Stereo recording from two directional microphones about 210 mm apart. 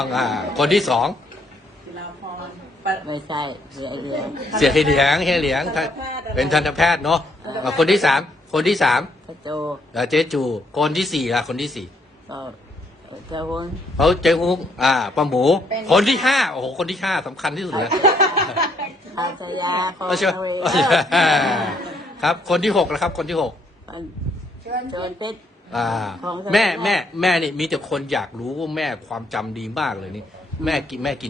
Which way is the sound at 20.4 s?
20° right (ahead or behind).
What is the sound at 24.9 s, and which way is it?
Speech, 20° right (ahead or behind).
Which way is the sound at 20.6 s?
Centre (ahead or behind).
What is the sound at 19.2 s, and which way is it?
Speech, 20° right (ahead or behind).